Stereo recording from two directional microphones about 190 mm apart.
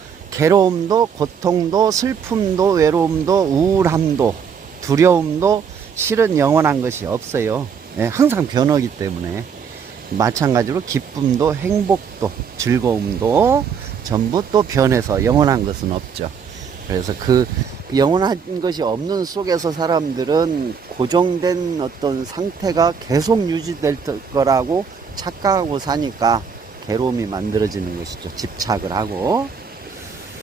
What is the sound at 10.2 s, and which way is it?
Speech, 15° right (ahead or behind).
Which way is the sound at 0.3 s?
15° right (ahead or behind).